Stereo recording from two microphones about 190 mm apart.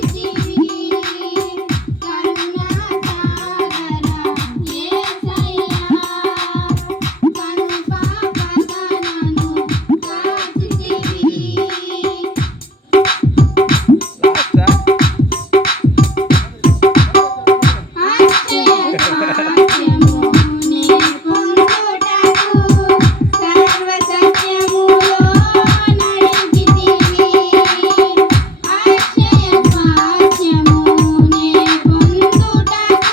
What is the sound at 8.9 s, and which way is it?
Music, 50° left (ahead or behind).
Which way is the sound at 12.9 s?
50° left (ahead or behind).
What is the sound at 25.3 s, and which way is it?
Music, 50° left (ahead or behind).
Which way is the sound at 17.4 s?
50° left (ahead or behind).